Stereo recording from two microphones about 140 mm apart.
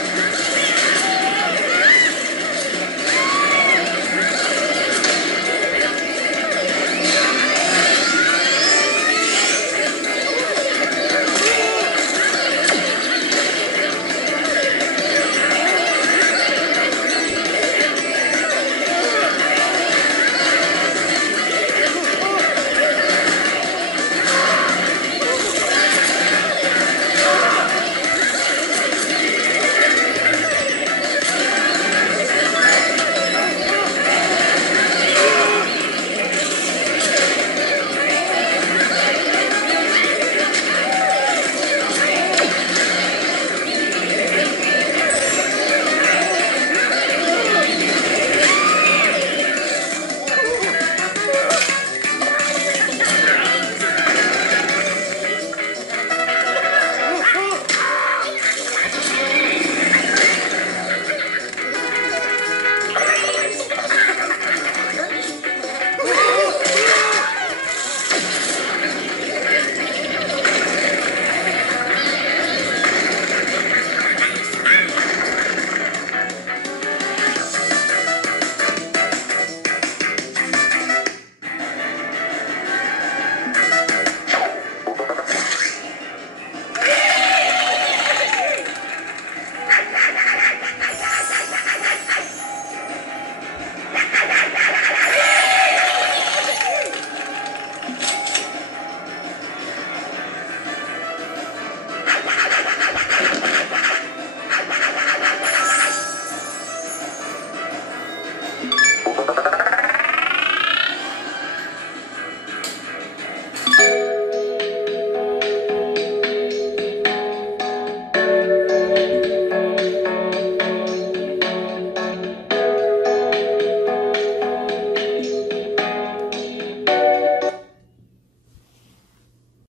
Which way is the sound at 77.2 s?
35° left (ahead or behind).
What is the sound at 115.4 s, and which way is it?
Music, 20° right (ahead or behind).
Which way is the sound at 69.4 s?
35° left (ahead or behind).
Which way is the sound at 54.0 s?
35° left (ahead or behind).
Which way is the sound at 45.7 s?
35° left (ahead or behind).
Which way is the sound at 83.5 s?
35° left (ahead or behind).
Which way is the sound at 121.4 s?
20° right (ahead or behind).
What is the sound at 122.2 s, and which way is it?
Music, 30° left (ahead or behind).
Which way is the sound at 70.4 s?
35° left (ahead or behind).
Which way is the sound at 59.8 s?
30° left (ahead or behind).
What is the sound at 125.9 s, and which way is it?
Music, 20° right (ahead or behind).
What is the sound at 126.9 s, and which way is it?
Music, 30° left (ahead or behind).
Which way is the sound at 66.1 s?
35° left (ahead or behind).